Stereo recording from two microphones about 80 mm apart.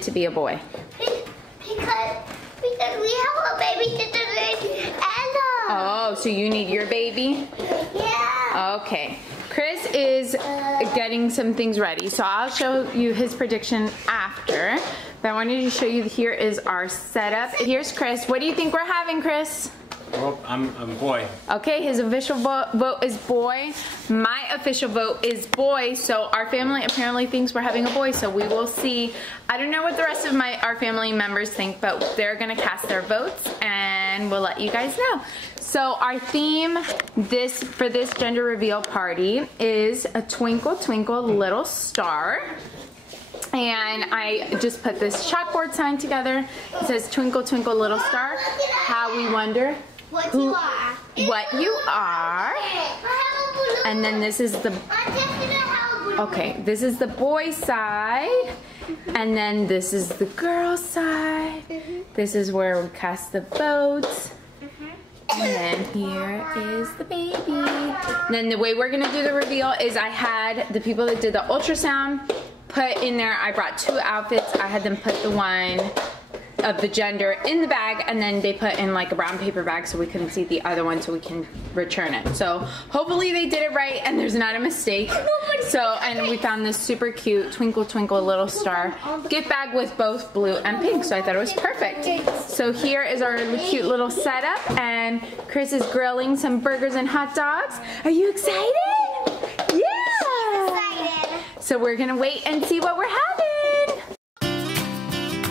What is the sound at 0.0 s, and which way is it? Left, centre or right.
A child's voice, centre.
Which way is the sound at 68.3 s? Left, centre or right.
Centre.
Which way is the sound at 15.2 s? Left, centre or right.
Centre.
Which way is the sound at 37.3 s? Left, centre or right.
Centre.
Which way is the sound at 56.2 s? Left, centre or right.
Centre.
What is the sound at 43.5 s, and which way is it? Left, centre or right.
A woman's voice, centre.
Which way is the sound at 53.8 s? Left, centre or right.
Centre.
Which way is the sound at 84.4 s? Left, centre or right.
Centre.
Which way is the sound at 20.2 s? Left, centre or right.
Centre.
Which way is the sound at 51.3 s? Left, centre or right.
Centre.